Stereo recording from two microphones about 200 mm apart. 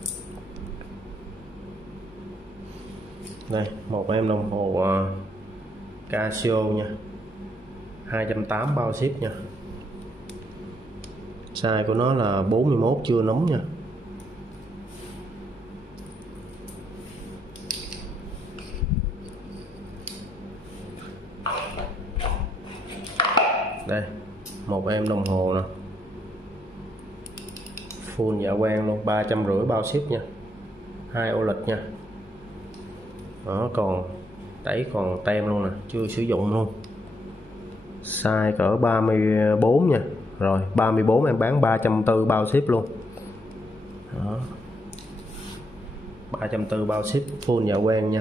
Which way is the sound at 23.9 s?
10° right (ahead or behind).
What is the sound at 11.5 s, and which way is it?
Speech, 25° right (ahead or behind).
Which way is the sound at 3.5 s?
25° right (ahead or behind).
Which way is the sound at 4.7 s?
10° right (ahead or behind).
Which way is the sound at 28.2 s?
15° right (ahead or behind).